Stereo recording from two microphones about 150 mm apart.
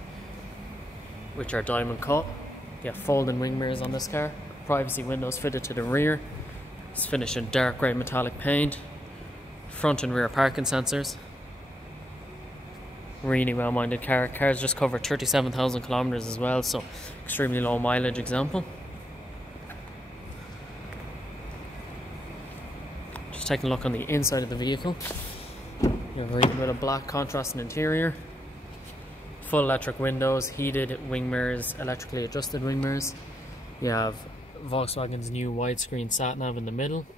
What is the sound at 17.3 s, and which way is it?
Speech, 15° left (ahead or behind).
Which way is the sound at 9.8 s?
5° left (ahead or behind).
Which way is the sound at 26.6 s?
20° left (ahead or behind).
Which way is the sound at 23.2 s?
5° left (ahead or behind).